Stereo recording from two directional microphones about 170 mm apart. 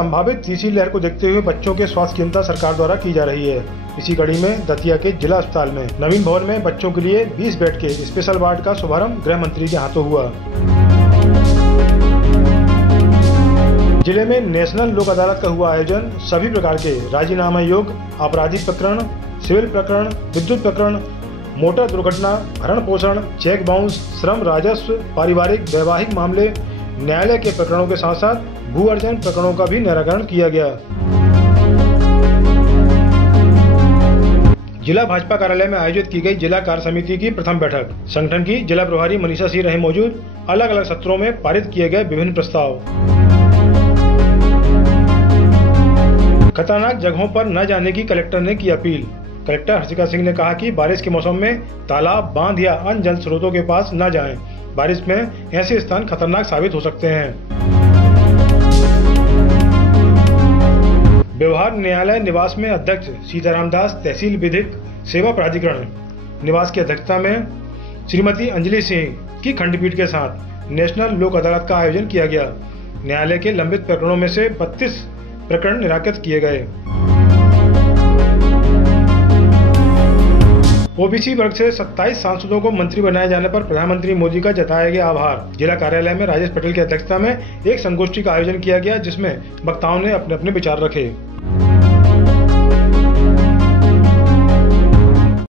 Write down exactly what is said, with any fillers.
संभावित तीसरी लहर को देखते हुए बच्चों के स्वास्थ्य की चिंता सरकार द्वारा की जा रही है। इसी कड़ी में दतिया के जिला अस्पताल में नवीन भवन में बच्चों के लिए बीस बेड के स्पेशल वार्ड का शुभारंभ गृह मंत्री के हाथों हुआ। जिले में नेशनल लोक अदालत का हुआ आयोजन। सभी प्रकार के राजीनामा योग्य आपराधिक प्रकरण, सिविल प्रकरण, विद्युत प्रकरण, मोटर दुर्घटना, भरण पोषण, चेक बाउंस, श्रम राजस्व, पारिवारिक वैवाहिक मामले, न्यायालय के प्रकरणों के साथ साथ भू अर्जन प्रकरणों का भी निराकरण किया गया। जिला भाजपा कार्यालय में आयोजित की गई जिला कार्य समिति की प्रथम बैठक। संगठन की जिला प्रभारी मनीषा सिंह रहे मौजूद। अलग अलग सत्रों में पारित किए गए विभिन्न प्रस्ताव। खतरनाक जगहों पर न जाने की कलेक्टर ने की अपील। कलेक्टर हर्षिका सिंह ने कहा कि बारिश के मौसम में तालाब, बांध या अन्य जल स्रोतों के पास न जाएं। बारिश में ऐसे स्थान खतरनाक साबित हो सकते हैं। व्यवहार न्यायालय निवास में अध्यक्ष सीताराम दास, तहसील विधिक सेवा प्राधिकरण निवास की अध्यक्षता में श्रीमती अंजलि सिंह की खंडपीठ के साथ नेशनल लोक अदालत का आयोजन किया गया। न्यायालय के लंबित प्रकरणों में से बत्तीस प्रकरण निराकृत किए गए। ओबीसी वर्ग से सत्ताईस सांसदों को मंत्री बनाए जाने पर प्रधानमंत्री मोदी का जताया गया आभार। जिला कार्यालय में राजेश पटेल की अध्यक्षता में एक संगोष्ठी का आयोजन किया गया, जिसमें वक्ताओं ने अपने अपने विचार रखे।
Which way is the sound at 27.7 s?
25° left (ahead or behind).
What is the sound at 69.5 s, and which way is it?
Speech, 40° left (ahead or behind).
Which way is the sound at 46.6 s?
35° left (ahead or behind).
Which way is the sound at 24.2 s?
30° left (ahead or behind).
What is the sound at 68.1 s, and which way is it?
Speech, 55° left (ahead or behind).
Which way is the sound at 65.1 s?
40° left (ahead or behind).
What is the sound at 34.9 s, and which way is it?
A man's voice, 30° left (ahead or behind).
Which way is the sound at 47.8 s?
35° left (ahead or behind).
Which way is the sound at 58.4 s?
Centre (ahead or behind).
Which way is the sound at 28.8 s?
35° left (ahead or behind).